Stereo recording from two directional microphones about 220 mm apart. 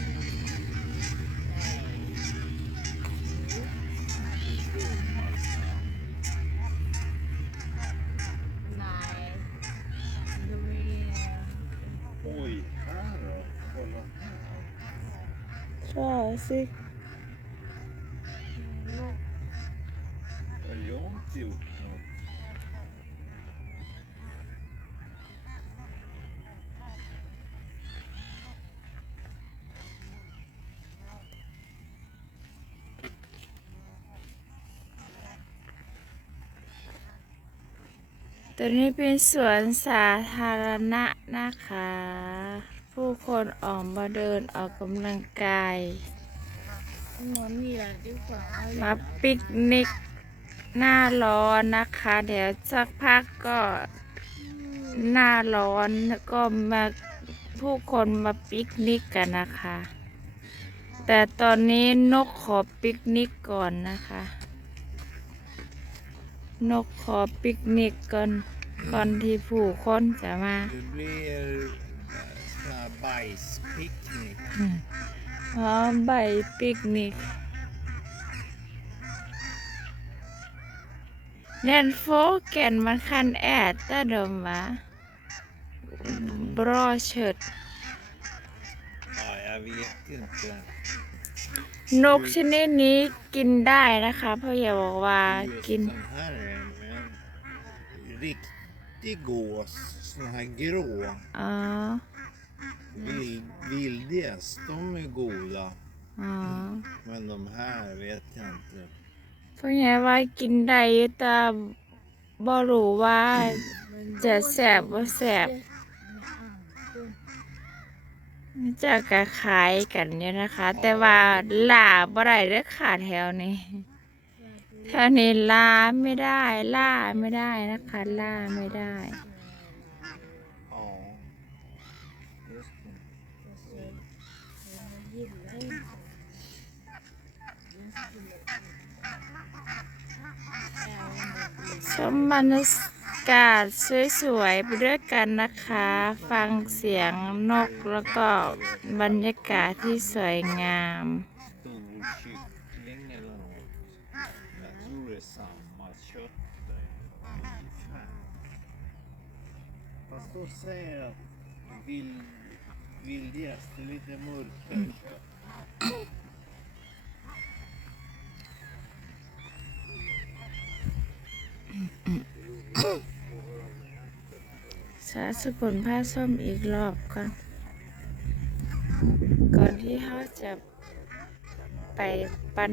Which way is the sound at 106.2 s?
5° left (ahead or behind).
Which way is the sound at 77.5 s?
55° right (ahead or behind).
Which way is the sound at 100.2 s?
55° right (ahead or behind).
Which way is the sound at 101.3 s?
5° left (ahead or behind).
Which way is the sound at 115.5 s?
55° right (ahead or behind).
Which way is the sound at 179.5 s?
Centre (ahead or behind).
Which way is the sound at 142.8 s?
10° right (ahead or behind).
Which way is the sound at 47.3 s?
45° right (ahead or behind).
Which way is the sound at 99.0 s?
40° right (ahead or behind).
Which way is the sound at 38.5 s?
Centre (ahead or behind).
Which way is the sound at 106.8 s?
45° right (ahead or behind).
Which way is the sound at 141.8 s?
5° left (ahead or behind).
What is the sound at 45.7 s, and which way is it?
Speech, centre (ahead or behind).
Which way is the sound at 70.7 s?
40° right (ahead or behind).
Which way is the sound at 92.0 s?
5° left (ahead or behind).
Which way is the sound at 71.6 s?
55° right (ahead or behind).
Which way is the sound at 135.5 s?
50° right (ahead or behind).